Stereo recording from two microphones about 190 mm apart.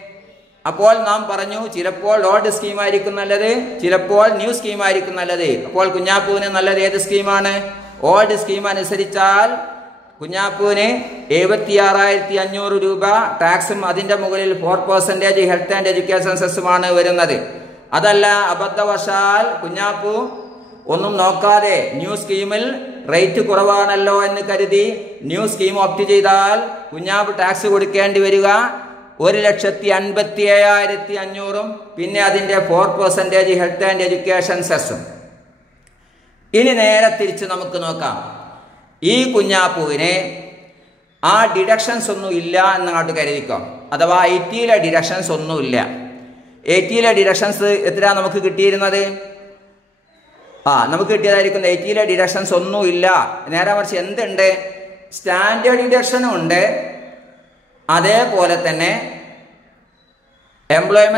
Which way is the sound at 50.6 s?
15° left (ahead or behind).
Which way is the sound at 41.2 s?
5° right (ahead or behind).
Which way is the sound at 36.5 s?
5° left (ahead or behind).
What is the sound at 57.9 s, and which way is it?
Speech, 10° right (ahead or behind).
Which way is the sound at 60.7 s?
5° right (ahead or behind).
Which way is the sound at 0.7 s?
5° right (ahead or behind).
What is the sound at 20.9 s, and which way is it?
A man's voice, 15° right (ahead or behind).